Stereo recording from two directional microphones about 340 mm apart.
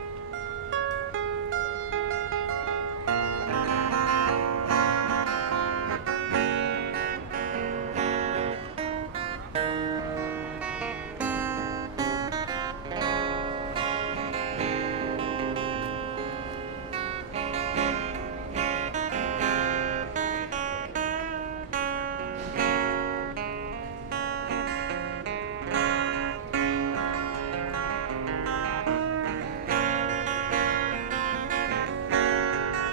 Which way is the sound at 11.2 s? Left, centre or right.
Centre.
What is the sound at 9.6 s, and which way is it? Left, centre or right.
Music, centre.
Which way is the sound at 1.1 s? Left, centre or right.
Right.